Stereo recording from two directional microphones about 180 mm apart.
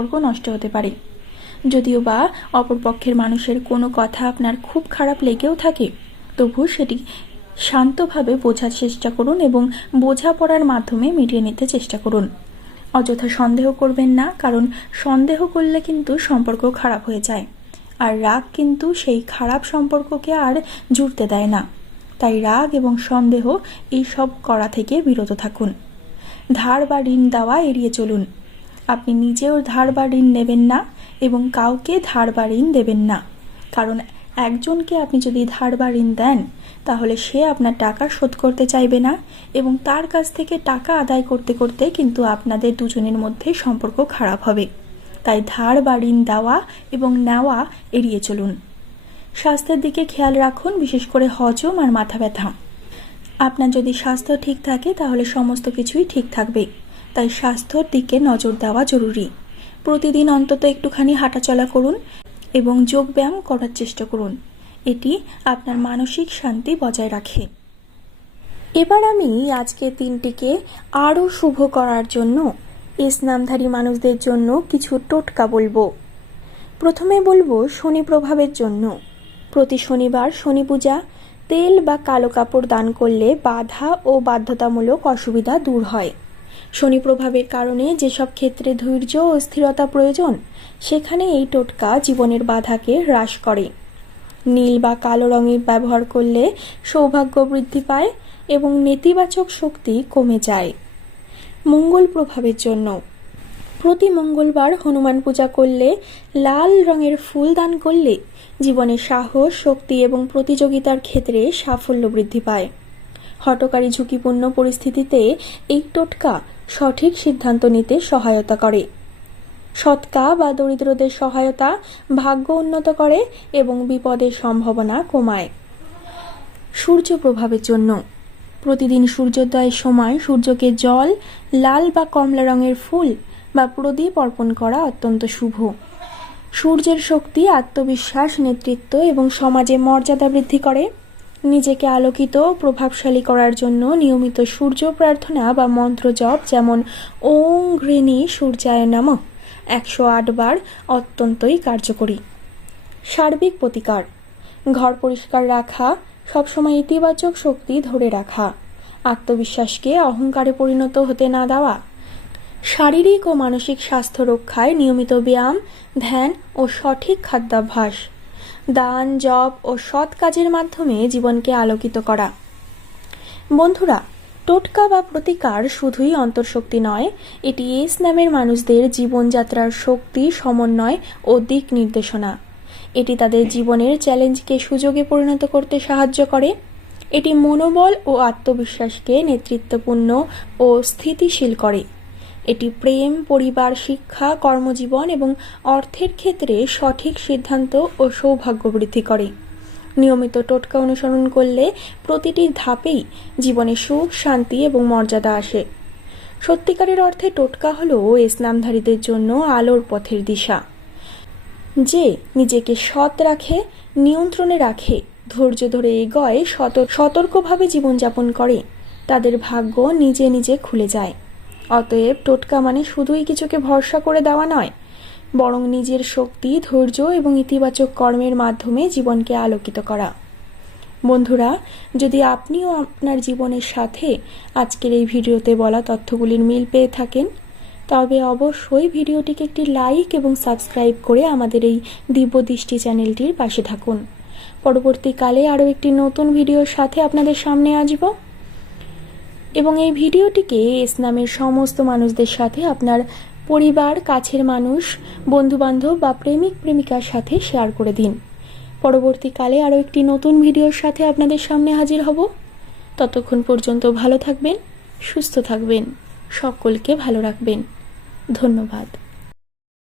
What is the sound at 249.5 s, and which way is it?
Speech, 30° left (ahead or behind).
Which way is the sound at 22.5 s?
30° left (ahead or behind).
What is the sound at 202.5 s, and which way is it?
A woman's voice, 30° left (ahead or behind).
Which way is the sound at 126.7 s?
25° left (ahead or behind).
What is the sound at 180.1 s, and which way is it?
Speech, 20° left (ahead or behind).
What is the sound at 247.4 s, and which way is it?
Speech, 30° left (ahead or behind).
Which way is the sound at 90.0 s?
20° left (ahead or behind).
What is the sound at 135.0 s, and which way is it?
A woman's voice, 25° left (ahead or behind).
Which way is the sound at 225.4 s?
25° left (ahead or behind).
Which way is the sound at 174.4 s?
25° left (ahead or behind).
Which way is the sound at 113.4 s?
30° left (ahead or behind).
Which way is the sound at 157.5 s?
25° left (ahead or behind).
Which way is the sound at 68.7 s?
20° left (ahead or behind).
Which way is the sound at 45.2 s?
35° left (ahead or behind).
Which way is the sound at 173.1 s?
25° left (ahead or behind).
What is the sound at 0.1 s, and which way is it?
Speech, 25° left (ahead or behind).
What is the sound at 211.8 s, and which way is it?
A woman's voice, 30° left (ahead or behind).